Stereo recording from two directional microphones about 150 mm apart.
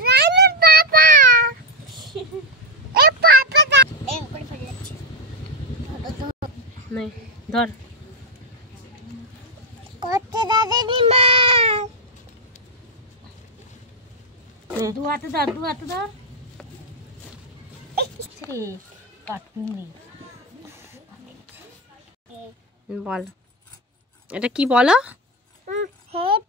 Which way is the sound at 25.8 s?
40° right (ahead or behind).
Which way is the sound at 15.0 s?
85° right.